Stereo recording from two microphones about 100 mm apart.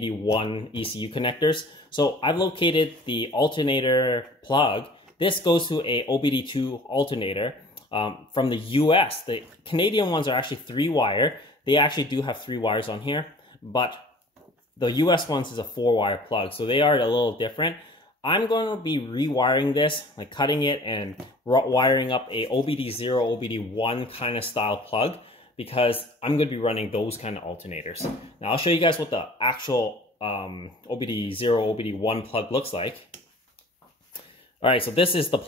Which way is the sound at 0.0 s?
50° left (ahead or behind).